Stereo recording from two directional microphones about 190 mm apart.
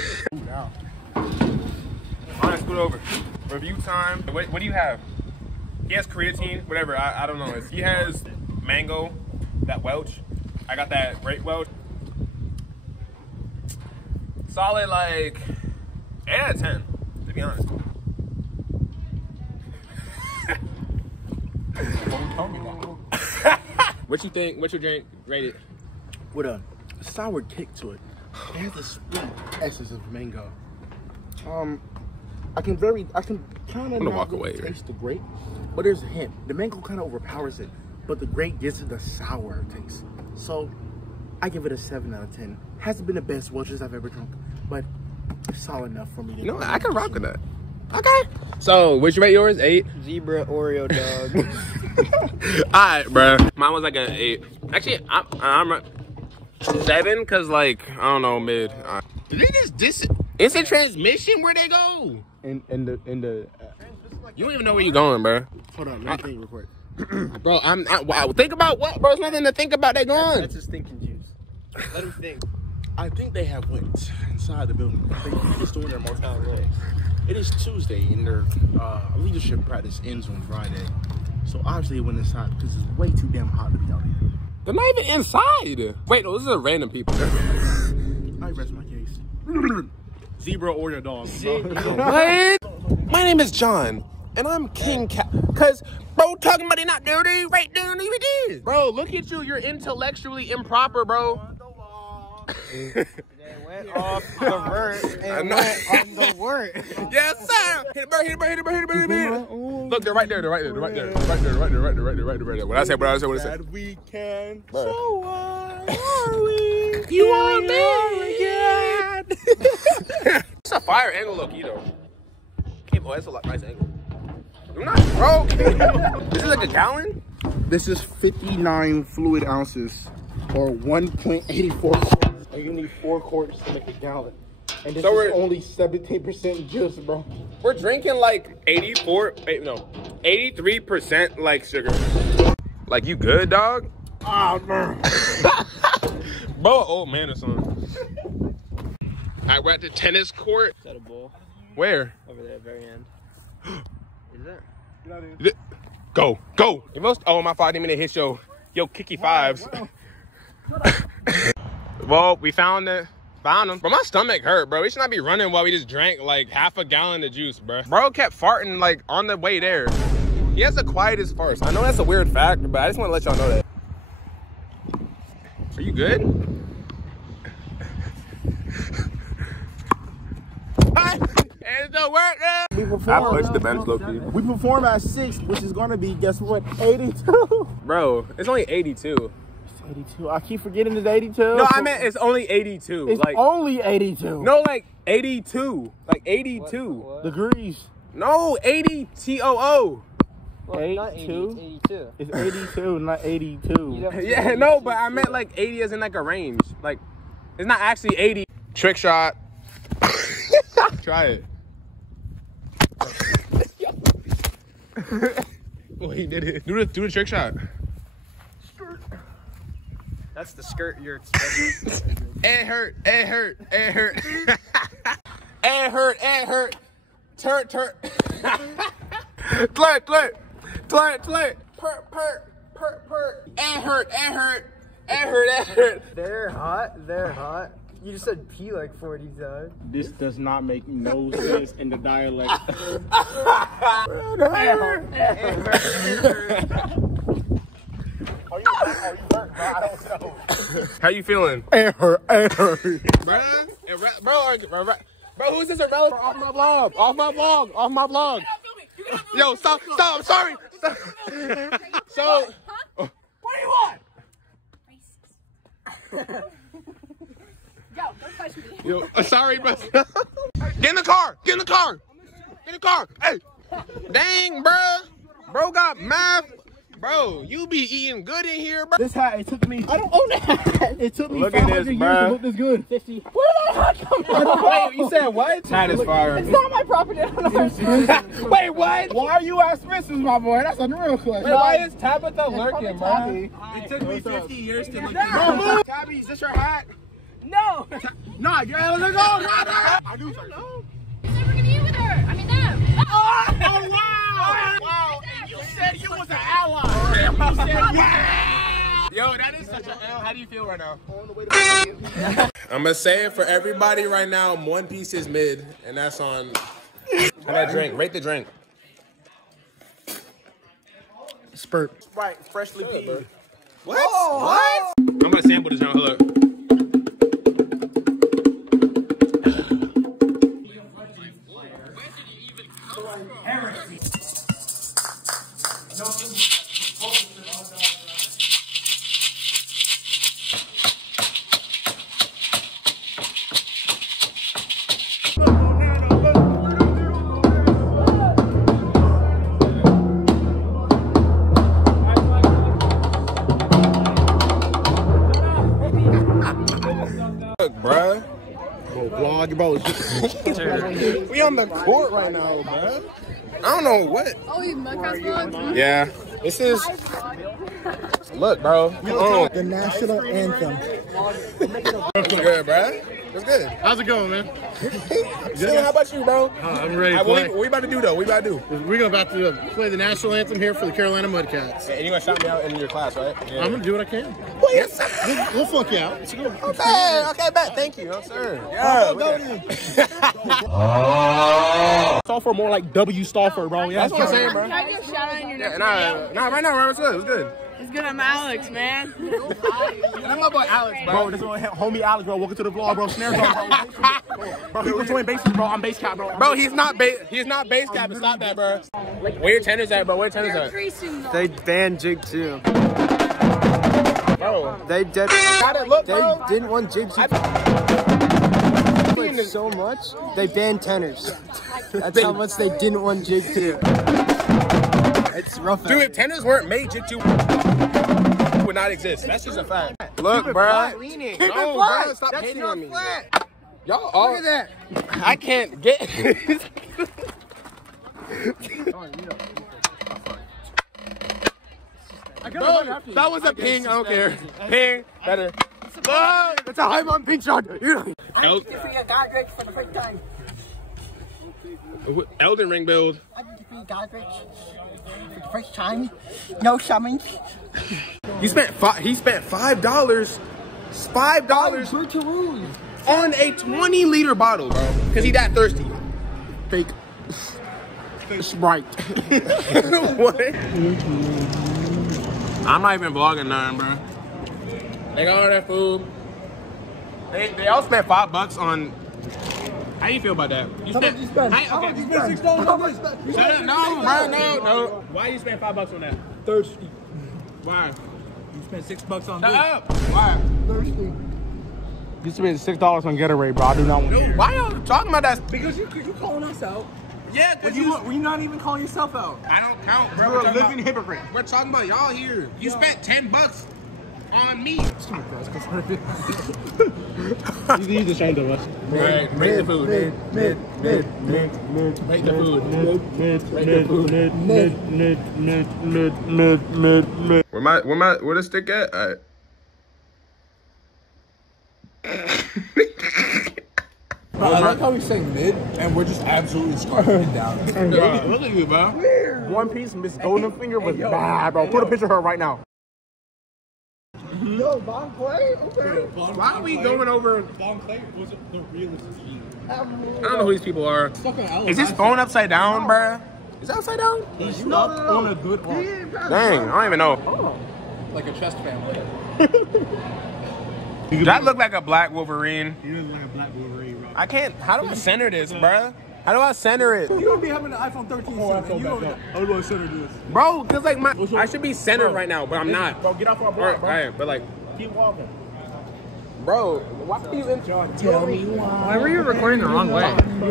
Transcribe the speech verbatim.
Now. All right, scoot over. Review time. What, what do you have? He has creatine, whatever. I, I don't know. He has mango, that Welch. I got that grape Welch. Solid, like eight out of ten, to be honest. What you think? What's your drink rated? With a sour kick to it. It has a sweet essence of mango. Um, I can very, I can kind of not really taste the grape, but there's a hint. The mango kind of overpowers it, but the grape gives it the sour taste. So I give it a seven out of ten. Hasn't been the best Welch's I've ever drunk, but it's solid enough for me. To you know, I can rock with that. Okay. So, what'd you rate yours? Eight? Zebra Oreo dog. Alright, bro. Mine was like an eight. Actually, I'm, I'm seven, because, like, I don't know, mid. Uh, Did they just dis instant transmission? Where'd they go? In, in the, in the, uh, you don't even know where you're going, bro. Hold on, let me think real quick. Bro, I'm, I, wow, think about what, bro? There's nothing to think about. They're gone. That's just thinking juice. Let him think. I think they have went inside the building. They're just doing their mortality legs. It is Tuesday, and their uh, leadership practice ends on Friday. So obviously it went inside because it's way too damn hot to be out here. They're not even inside. Wait, no, this is a random people. I rest my case. Zebra or your dog. What? My name is John, and I'm King Cat. Cause bro talking about it not dirty, right there, even it is. Bro, look at you. You're intellectually improper, bro. They went off the vert and went on the word. Yes, sir. Hit it, bro, hit it, bro, hit it, bro, hit it, bro, hit it, bro. Look, they're right there, they're right there, they're right there, they're right there, right there, right there, right there, right there, right there. What I say, what I say, what I say. We can. Bro. So what are we? You are me again. It's a fire angle, look, you know. Hey, boy, that's a lot nice angle. I'm not broke. This is like a gallon. This is fifty-nine fluid ounces, or one point eight four. And you need four quarts to make a gallon. And this so is only seventeen percent juice, bro. We're drinking like eighty-four, no, eighty-three percent like sugar. Like, you good, dog? Ah, oh, man. Bro, old man or something. All right, we're at the tennis court. Is that a ball? Where? Over there, very end. Is that? Go, go. You most, oh, my five minute hit yo, yo, kicky fives. Wow, wow. Well, we found it. Found them. But my stomach hurt, bro. We should not be running while we just drank like half a gallon of juice, bro. Bro kept farting like on the way there. He has the quietest farts. I know that's a weird fact, but I just want to let y'all know that. Are you good? It's the work now. We perform, I pushed the bench low key. We perform at six, which is gonna be, guess what, eighty-two. Bro, it's only eighty-two. eighty-two. I keep forgetting it's eighty-two. No, I meant it's only eighty-two. It's like, only eighty-two. No, like eighty-two. Like eighty-two. What? What? Degrees. No, eighty T O O. Well, eighty-two? eighty-two. It's eighty-two, not eighty-two. Yeah, no, but I meant like eighty as in like a range. Like, it's not actually eighty. Trick shot. Try it. Well, he did it. Do the, do the trick shot. That's the skirt you're expecting. It hurt, it hurt, it hurt. It hurt, it hurt. Turn, turn. Tlirt, tlirt. Tlirt, tlirt. Pert, pert, pert, pert. It hurt, it hurt. It hurt, it hurt. They're hot, they're hot. You just said pee like forty times. This does not make no sense in the dialect. It hurt, it hurt, it hurt. Are you, are you hurt, bro? I don't know. How you feeling? It hurt, it hurt. Bro, bro, bro, bro, who's this irrelevant? Off my blog, off my blog, off my blog. Yo, stop, stop, I'm sorry. Stop. So, huh? What do you want? Yo, don't touch me. Yo, uh, sorry, bro. Get in the car, get in the car. Get in the car. Hey, dang, bro. Bro got math. Bro, you be eating good in here, bro. This hat, it took me. I don't own that. It took me look at this, bro. To look this good. fifty. Where did that hat come from? Wait, you said what? Hat is fire. It's not my property. I don't know. Wait, what? Why are you at Smithson's, my boy? That's a real question. Wait, why is Tabitha lurking, bro? It took me fifty years to look. Tabby, is this your hat? No! Nah, girl, let's go! I do so. No. It's never gonna be with her. I mean, them. Oh, oh wow! Wow, and you said you was an ally. You said yeah. Yo, that is such an L. How do you feel right now? On the way to I'm gonna say it for everybody right now. One Piece is mid, and that's on. How that drink? Rate the drink. Spurt. Right, freshly peed. What? Oh, what? I'm gonna sample this now. Hold up. Bruh. Bro, vlog, bro. We on the court right now, bruh. I don't know what. Oh, you Mudcast vlog? Yeah. This is. Look, bro. Come on. The national anthem. What's good, bruh? What's good? How's it going, man? How about you, bro? Uh, I'm ready to play. What we about to do, though? What we about to do? We're about to play the national anthem here for the Carolina Mudcats. And you're going to shout me out in your class, right? Yeah. I'm going to do what I can. Well, yes, sir. We'll, we'll fuck you out. Let's go. Okay, okay, bet. Thank you. Yes, sir. Yeah. Oh, Stauffer more like W Stauffer, bro. Yeah, that's what I'm saying, bro. Can I just shout out in your next yeah, video? Nah, right now, right? What's good? What's good? It's good. I'm Alex, man. I'm my boy Alex, bro. Bro, this is homie Alex, bro. Welcome to the vlog, bro. Snare bro. Bro, he was doing bases, bro. I'm base cap, bro. Bro, he's not base. He's not base cap. But stop that, bro. Where your tennis at, bro? Where your tennis at? They banned Jig too. Bro, they did. Look, they bro. didn't want Jig to. Like so much, they banned tenors. That's how much they didn't want Jig to. It's rough. Dude, if tenors weren't made, Jig two would not exist. That's just a fact. Look, bro. Keep it no, flat. Bro, stop That's hating on me. Y'all all. Look at that. I can't get. Bro, that was a ping. I don't care. Ping. Better. Oh, that's a high on pink shot. El Godrich for the first time. Elden Ring build. I did defeat Godrich for the first time. No summons. You spent five. He spent five dollars. Five dollars on a twenty liter bottle, bro. Because he that thirsty. Fake. Sprite. What? I'm not even vlogging nothing, bro. They got all that food. They they all spent five bucks on. How you feel about that? You spent. You spend? How, okay. You spent six dollars on this. Shut up! No, bro, no, no. Why you spend five bucks on that? Thirsty. Why? You spent six bucks on. Shut up! Why? Thirsty. You spent six dollars on Gatorade, bro. I do not want. Dude, why y'all talking about that? Because you you calling us out. Yeah, because you, you, you're not even calling yourself out. I don't count, bro. You're a living about, hypocrite. We're talking about y'all here. You Yo. spent ten bucks on me. You need to change of us. Right, make the food. Mid, mid, mid, mid, mid. Make the food. Mid, mid, make the food. Mid, mid, mid, mid, mid, mid, mid, mid. Where my, where my, where the stick at? All right. I like how we say mid, and we're just absolutely scarfing it down. Yo, look at you, bro. One Piece, Miss Goldenfinger was hey, bad, bro. Hey, Put a picture of her right now. No, Bon Clay? Okay. Bon Why are we Clay? going over... Bon Clay was the realest team. I don't know who these people are. Is this phone upside down, bro? Is that upside down? He's no, up no, no. on a good arm. Dang, I don't even know. Oh. Like a chest family. Does that look like a black Wolverine? He looks like a black Wolverine, bro. I can't. How do I center this, bro? How do I center it? You don't be having an iPhone thirteen. Oh, soon, you don't, how do I center this? Bro, because like my, I should be centered bro, right now, but I'm not. Bro, get off our block, bro. All right, but like, keep walking. Bro, why are you in? Tell me why. Why were you recording the wrong way?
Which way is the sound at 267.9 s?
10° right (ahead or behind).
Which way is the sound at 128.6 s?
10° right (ahead or behind).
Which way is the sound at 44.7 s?
10° right (ahead or behind).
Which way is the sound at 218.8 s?
15° right (ahead or behind).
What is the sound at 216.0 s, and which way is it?
Speech, 25° right (ahead or behind).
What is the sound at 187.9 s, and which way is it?
Speech, centre (ahead or behind).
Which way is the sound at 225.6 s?
10° right (ahead or behind).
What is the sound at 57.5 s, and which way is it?
Speech, 10° right (ahead or behind).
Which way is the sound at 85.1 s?
10° left (ahead or behind).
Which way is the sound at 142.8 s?
10° left (ahead or behind).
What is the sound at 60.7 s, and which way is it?
Speech, 30° left (ahead or behind).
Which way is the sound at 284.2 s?
25° left (ahead or behind).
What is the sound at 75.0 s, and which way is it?
Speech, 10° right (ahead or behind).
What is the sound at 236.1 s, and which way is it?
Speech, 10° left (ahead or behind).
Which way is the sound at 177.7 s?
10° left (ahead or behind).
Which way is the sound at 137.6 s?
20° right (ahead or behind).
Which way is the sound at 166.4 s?
30° left (ahead or behind).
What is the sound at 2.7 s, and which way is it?
Speech, 10° left (ahead or behind).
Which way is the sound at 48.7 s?
40° right (ahead or behind).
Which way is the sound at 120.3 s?
Centre (ahead or behind).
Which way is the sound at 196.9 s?
10° right (ahead or behind).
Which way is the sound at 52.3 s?
5° right (ahead or behind).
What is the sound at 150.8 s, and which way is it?
Speech, 25° left (ahead or behind).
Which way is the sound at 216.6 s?
5° left (ahead or behind).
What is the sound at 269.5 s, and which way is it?
Speech, 10° right (ahead or behind).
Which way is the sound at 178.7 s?
15° left (ahead or behind).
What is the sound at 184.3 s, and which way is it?
Speech, 30° right (ahead or behind).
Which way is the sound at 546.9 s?
5° right (ahead or behind).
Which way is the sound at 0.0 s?
Centre (ahead or behind).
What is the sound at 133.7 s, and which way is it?
Speech, 20° left (ahead or behind).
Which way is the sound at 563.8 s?
5° left (ahead or behind).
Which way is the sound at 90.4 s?
5° right (ahead or behind).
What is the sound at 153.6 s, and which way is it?
Gasp, 15° right (ahead or behind).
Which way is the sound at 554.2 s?
20° right (ahead or behind).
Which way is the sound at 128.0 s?
25° left (ahead or behind).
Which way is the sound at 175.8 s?
Centre (ahead or behind).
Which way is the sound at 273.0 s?
15° left (ahead or behind).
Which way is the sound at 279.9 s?
40° right (ahead or behind).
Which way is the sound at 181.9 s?
25° left (ahead or behind).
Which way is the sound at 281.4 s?
10° left (ahead or behind).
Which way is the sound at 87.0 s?
Centre (ahead or behind).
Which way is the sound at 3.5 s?
10° right (ahead or behind).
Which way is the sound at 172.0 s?
20° left (ahead or behind).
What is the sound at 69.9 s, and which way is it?
Speech, 15° left (ahead or behind).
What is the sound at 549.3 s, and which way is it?
Vehicle, 45° left (ahead or behind).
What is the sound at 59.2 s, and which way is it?
Speech, 50° left (ahead or behind).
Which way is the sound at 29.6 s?
25° right (ahead or behind).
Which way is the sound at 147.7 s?
20° left (ahead or behind).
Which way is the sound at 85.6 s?
30° right (ahead or behind).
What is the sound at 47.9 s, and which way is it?
Speech, 25° left (ahead or behind).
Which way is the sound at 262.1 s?
10° right (ahead or behind).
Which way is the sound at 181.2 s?
Centre (ahead or behind).